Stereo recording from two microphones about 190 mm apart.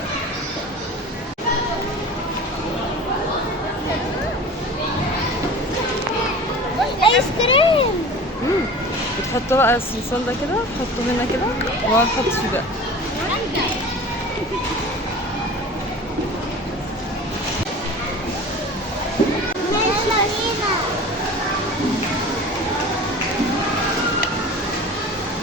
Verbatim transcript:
ايس كريم. امم بتحطوا بقى الصلصال ده كده، تحطوه هنا كده وهنحط فيه بقى.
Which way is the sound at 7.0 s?
30° left (ahead or behind).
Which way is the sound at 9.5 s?
10° left (ahead or behind).